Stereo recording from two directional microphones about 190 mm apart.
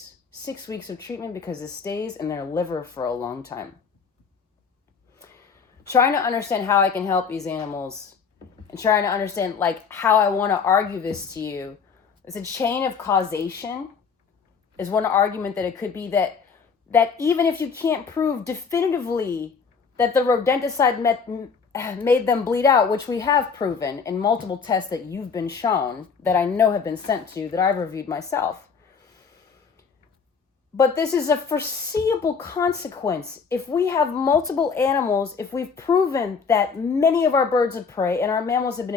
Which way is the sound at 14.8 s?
15° left (ahead or behind).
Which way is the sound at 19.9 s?
15° left (ahead or behind).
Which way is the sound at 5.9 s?
15° left (ahead or behind).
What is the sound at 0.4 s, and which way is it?
Speech, 15° left (ahead or behind).